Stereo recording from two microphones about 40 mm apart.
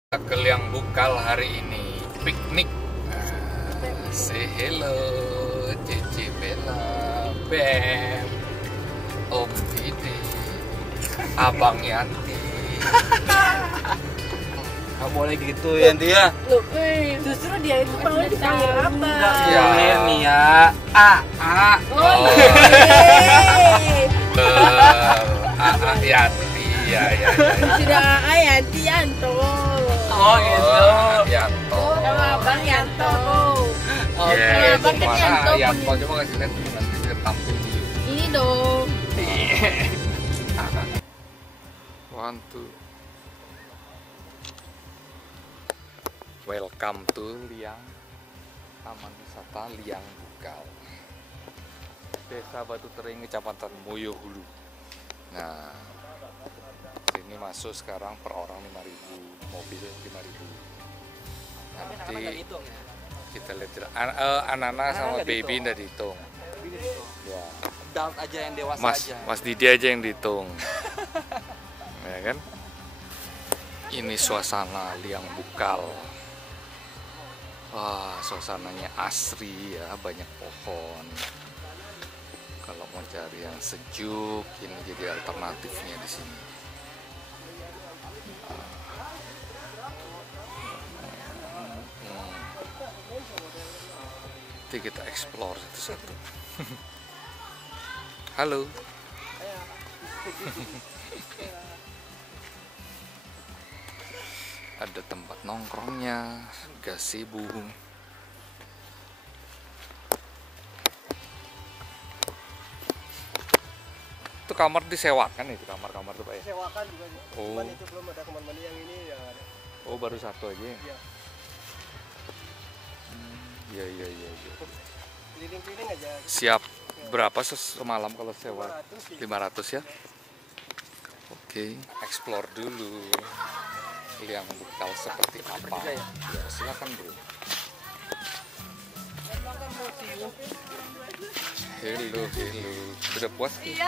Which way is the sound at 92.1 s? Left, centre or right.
Centre.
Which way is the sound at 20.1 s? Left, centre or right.
Centre.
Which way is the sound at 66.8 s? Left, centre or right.
Right.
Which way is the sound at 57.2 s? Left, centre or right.
Centre.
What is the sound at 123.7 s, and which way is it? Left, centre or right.
Speech, centre.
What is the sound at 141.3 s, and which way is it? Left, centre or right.
Music, right.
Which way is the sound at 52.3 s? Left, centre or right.
Centre.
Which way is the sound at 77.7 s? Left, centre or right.
Centre.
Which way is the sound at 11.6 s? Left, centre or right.
Centre.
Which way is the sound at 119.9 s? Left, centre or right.
Centre.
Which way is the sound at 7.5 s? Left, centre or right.
Centre.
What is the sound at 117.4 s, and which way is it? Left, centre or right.
Speech, centre.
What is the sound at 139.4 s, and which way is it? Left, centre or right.
Music, right.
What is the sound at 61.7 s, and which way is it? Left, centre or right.
Speech, centre.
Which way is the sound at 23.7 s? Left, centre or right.
Centre.